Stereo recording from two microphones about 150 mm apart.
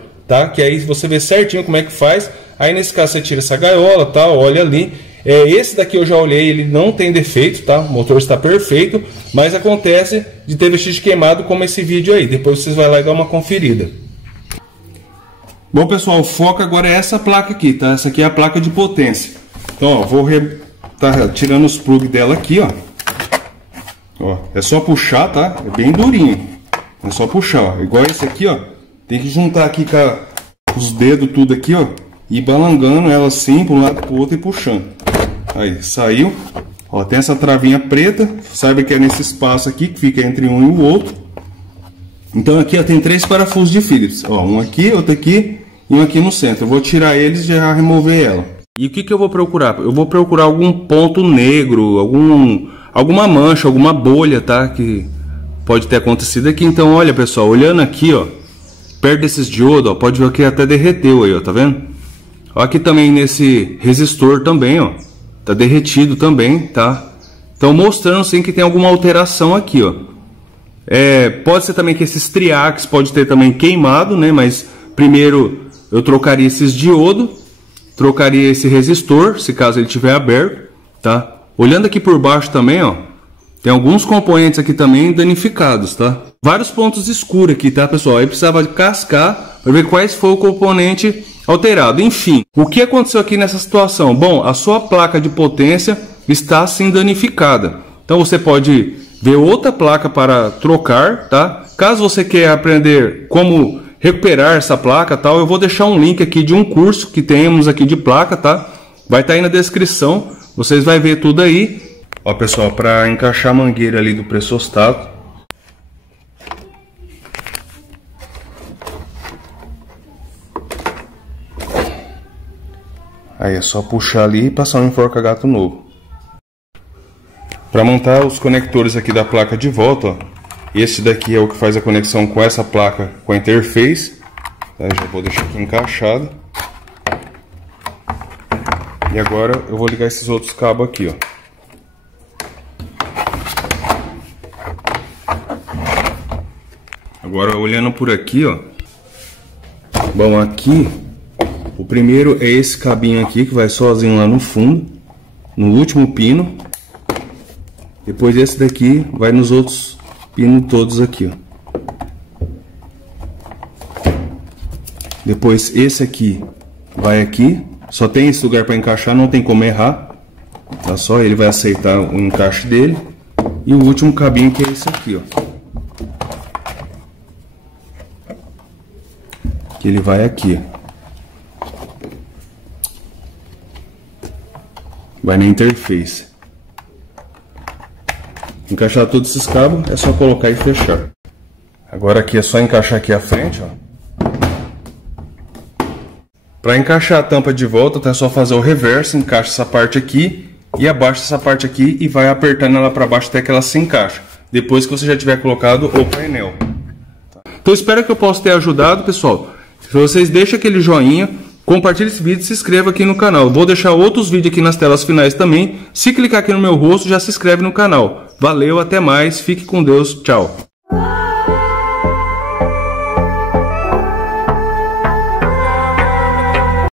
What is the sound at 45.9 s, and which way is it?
Speech, 30° right (ahead or behind).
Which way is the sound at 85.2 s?
50° right (ahead or behind).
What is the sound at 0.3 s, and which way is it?
Speech, 50° right (ahead or behind).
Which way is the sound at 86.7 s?
35° right (ahead or behind).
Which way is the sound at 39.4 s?
35° right (ahead or behind).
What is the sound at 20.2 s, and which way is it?
Speech, 50° right (ahead or behind).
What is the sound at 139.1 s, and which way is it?
Speech, 10° right (ahead or behind).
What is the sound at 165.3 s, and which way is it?
Speech, 85° right.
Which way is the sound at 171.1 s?
85° right.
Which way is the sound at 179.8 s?
65° right (ahead or behind).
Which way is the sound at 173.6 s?
90° right.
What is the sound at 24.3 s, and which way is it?
Speech, 50° right (ahead or behind).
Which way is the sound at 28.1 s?
40° right (ahead or behind).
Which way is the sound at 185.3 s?
40° right (ahead or behind).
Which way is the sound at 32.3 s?
45° right (ahead or behind).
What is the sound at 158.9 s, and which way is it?
Speech, 90° right.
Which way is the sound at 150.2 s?
90° right.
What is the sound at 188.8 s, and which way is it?
Speech, 55° right (ahead or behind).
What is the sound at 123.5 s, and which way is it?
Speech, 10° left (ahead or behind).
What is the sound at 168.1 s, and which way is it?
Speech, 85° right.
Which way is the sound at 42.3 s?
40° right (ahead or behind).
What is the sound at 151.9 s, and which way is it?
Speech, 80° right.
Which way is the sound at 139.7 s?
25° right (ahead or behind).